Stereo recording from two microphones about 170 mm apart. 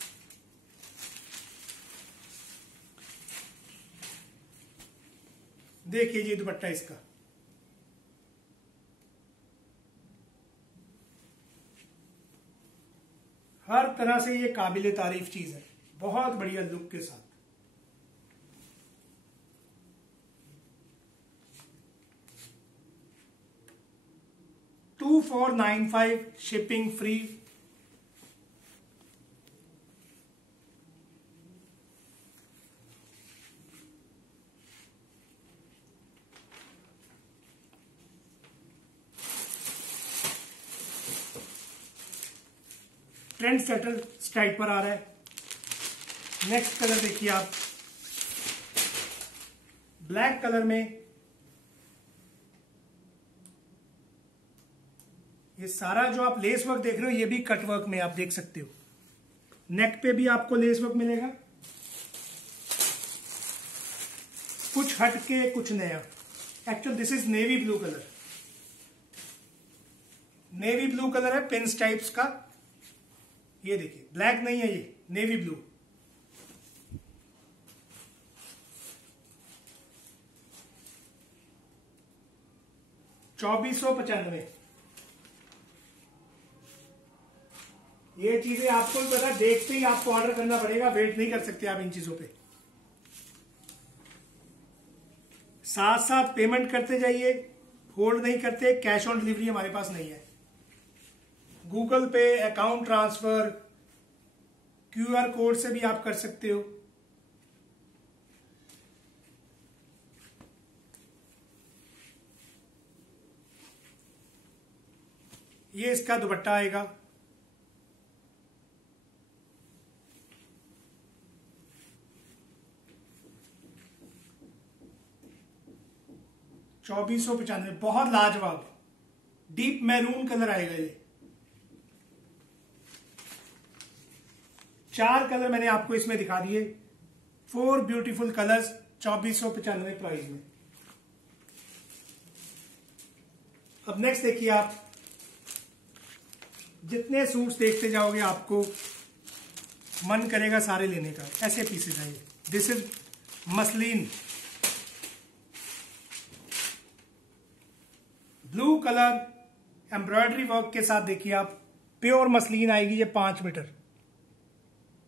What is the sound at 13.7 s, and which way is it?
A man's voice, 10° left (ahead or behind).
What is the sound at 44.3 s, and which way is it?
Speech, 10° left (ahead or behind).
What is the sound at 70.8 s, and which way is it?
A man's voice, centre (ahead or behind).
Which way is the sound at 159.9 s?
5° right (ahead or behind).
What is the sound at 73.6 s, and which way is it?
A man's voice, centre (ahead or behind).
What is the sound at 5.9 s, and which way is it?
A man's voice, centre (ahead or behind).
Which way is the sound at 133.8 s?
25° left (ahead or behind).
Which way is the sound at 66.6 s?
10° right (ahead or behind).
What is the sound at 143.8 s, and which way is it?
A man's voice, 30° right (ahead or behind).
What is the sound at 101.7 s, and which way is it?
A man's voice, centre (ahead or behind).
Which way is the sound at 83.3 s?
5° left (ahead or behind).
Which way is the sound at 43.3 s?
10° right (ahead or behind).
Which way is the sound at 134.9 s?
5° right (ahead or behind).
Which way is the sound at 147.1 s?
15° left (ahead or behind).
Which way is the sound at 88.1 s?
20° right (ahead or behind).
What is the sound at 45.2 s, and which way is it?
Crumpling, centre (ahead or behind).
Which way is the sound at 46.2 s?
5° left (ahead or behind).